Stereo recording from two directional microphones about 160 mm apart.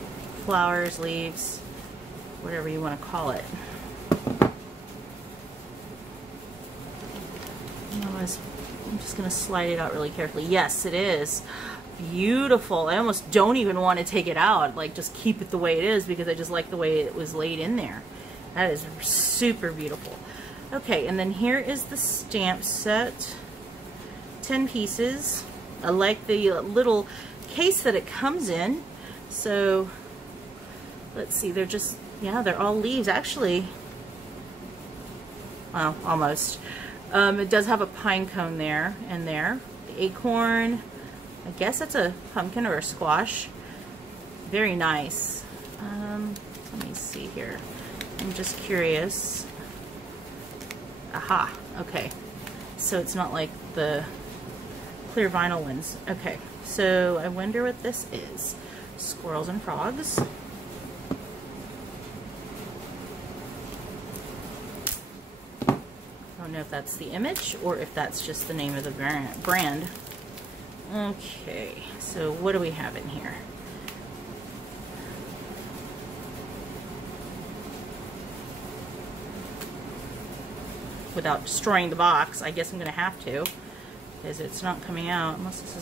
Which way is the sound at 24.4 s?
5° right (ahead or behind).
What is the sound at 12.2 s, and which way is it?
A woman's voice, 5° right (ahead or behind).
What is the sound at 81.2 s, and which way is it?
A woman's voice, 5° right (ahead or behind).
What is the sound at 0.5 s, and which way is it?
A woman's voice, 5° right (ahead or behind).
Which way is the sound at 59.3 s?
5° right (ahead or behind).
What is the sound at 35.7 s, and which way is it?
A woman's voice, 10° right (ahead or behind).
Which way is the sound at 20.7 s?
5° right (ahead or behind).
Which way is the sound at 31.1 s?
5° right (ahead or behind).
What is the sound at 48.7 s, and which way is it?
A woman's voice, 5° right (ahead or behind).